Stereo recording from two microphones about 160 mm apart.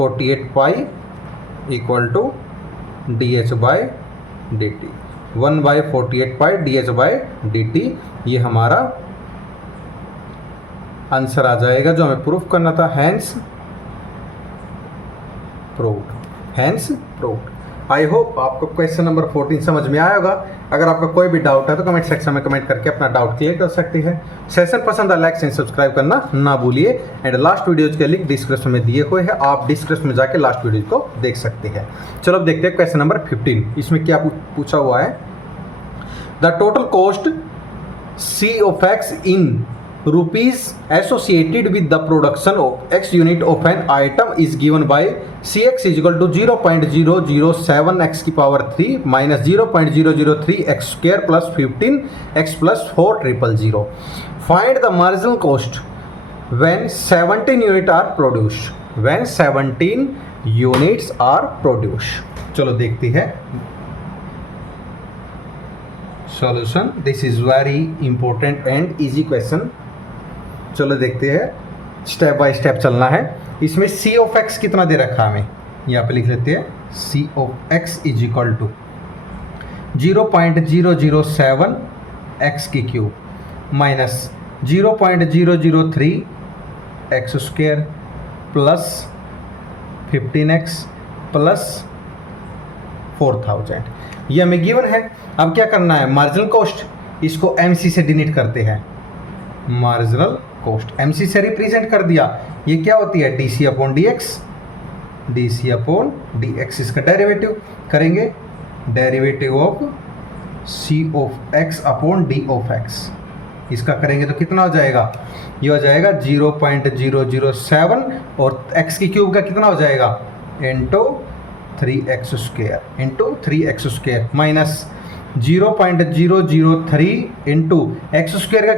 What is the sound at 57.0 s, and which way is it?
Speech, 25° left (ahead or behind).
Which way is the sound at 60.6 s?
30° left (ahead or behind).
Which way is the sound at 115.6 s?
60° left (ahead or behind).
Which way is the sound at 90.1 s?
60° left (ahead or behind).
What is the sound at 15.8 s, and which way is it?
Speech, 40° left (ahead or behind).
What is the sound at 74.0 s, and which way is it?
A man's voice, 50° left (ahead or behind).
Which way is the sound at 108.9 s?
65° left (ahead or behind).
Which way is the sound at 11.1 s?
35° left (ahead or behind).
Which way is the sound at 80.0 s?
65° left (ahead or behind).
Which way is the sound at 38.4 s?
30° left (ahead or behind).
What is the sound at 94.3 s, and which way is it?
A man's voice, 45° left (ahead or behind).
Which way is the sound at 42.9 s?
30° left (ahead or behind).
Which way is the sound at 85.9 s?
70° left (ahead or behind).